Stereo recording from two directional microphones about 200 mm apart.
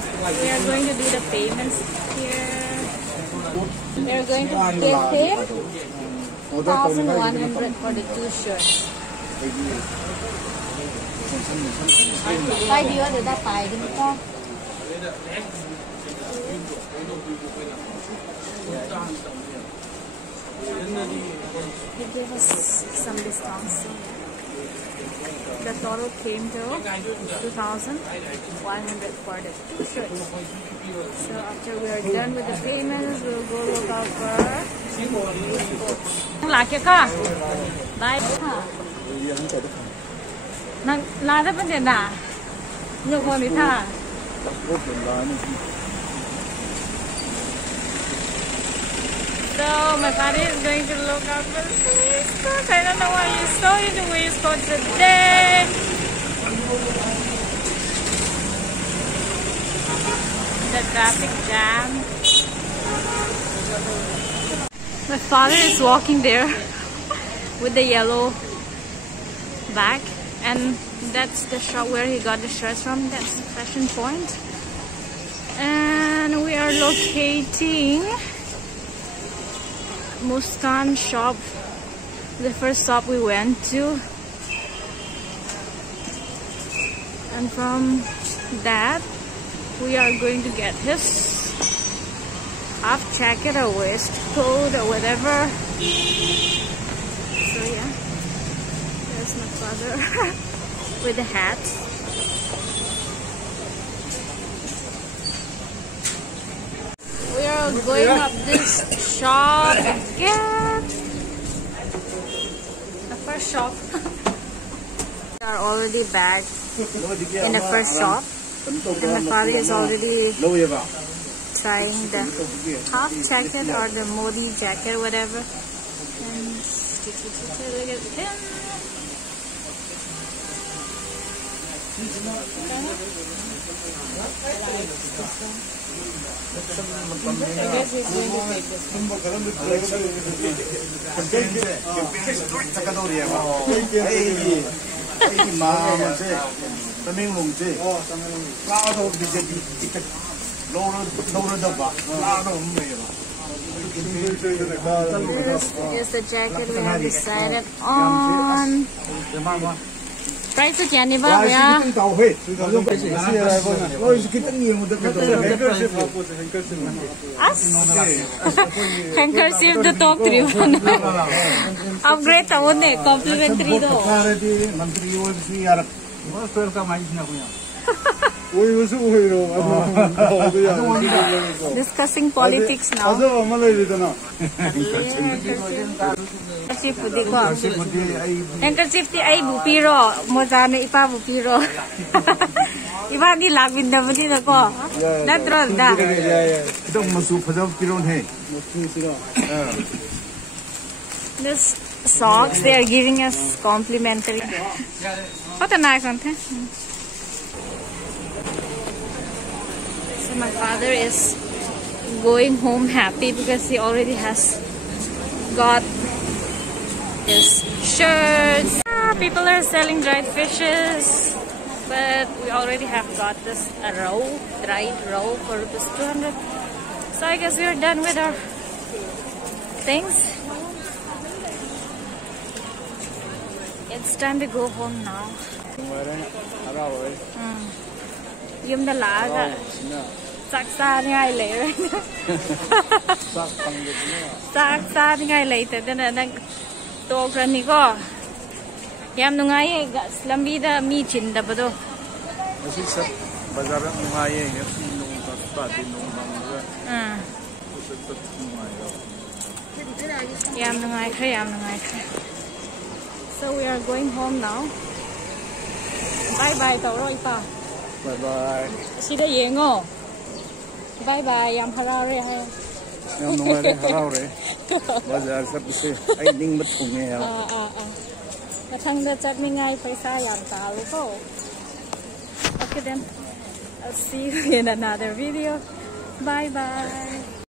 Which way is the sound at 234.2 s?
Centre (ahead or behind).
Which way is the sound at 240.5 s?
10° right (ahead or behind).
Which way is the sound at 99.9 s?
15° left (ahead or behind).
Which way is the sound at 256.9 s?
5° right (ahead or behind).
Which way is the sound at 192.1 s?
10° left (ahead or behind).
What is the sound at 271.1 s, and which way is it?
A woman's voice, 25° left (ahead or behind).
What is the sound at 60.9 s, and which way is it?
Speech, 5° right (ahead or behind).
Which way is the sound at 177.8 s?
10° left (ahead or behind).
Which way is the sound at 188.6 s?
10° left (ahead or behind).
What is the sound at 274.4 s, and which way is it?
A woman's voice, 25° left (ahead or behind).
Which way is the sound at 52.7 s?
5° left (ahead or behind).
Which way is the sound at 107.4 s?
5° left (ahead or behind).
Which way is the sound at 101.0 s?
10° left (ahead or behind).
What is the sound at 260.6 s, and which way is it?
A woman's voice, centre (ahead or behind).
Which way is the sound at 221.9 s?
5° right (ahead or behind).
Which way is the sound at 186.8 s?
15° left (ahead or behind).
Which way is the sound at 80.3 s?
5° left (ahead or behind).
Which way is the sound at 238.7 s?
10° right (ahead or behind).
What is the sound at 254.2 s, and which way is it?
Speech, 10° left (ahead or behind).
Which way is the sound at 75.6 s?
5° left (ahead or behind).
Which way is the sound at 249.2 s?
5° right (ahead or behind).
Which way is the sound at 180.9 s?
15° left (ahead or behind).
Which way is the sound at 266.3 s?
15° left (ahead or behind).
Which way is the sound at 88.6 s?
10° left (ahead or behind).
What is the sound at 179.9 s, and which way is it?
Speech, 5° right (ahead or behind).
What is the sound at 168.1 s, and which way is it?
Speech, 20° left (ahead or behind).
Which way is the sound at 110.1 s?
10° left (ahead or behind).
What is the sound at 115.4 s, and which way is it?
Speech, 15° left (ahead or behind).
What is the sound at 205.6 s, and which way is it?
Speech, 5° left (ahead or behind).